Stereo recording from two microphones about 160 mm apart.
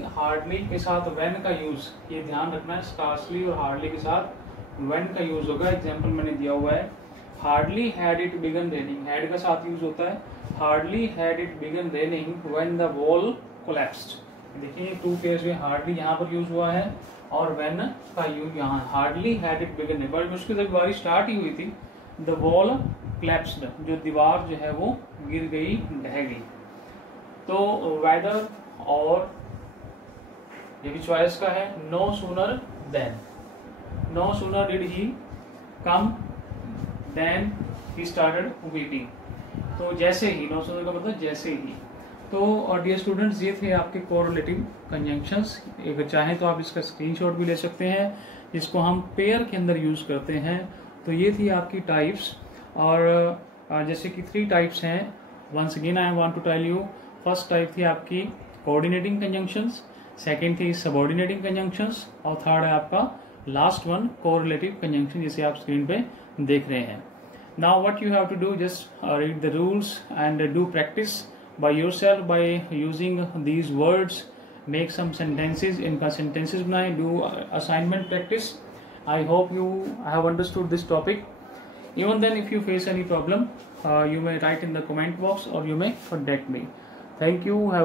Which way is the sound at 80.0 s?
20° left (ahead or behind).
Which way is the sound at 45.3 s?
90° left.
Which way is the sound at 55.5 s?
55° left (ahead or behind).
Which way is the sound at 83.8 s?
80° left.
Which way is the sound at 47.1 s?
80° left.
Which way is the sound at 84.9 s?
60° left (ahead or behind).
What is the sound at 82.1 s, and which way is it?
Speech, 65° left (ahead or behind).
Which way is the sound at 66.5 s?
50° left (ahead or behind).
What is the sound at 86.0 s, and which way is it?
Speech, 20° left (ahead or behind).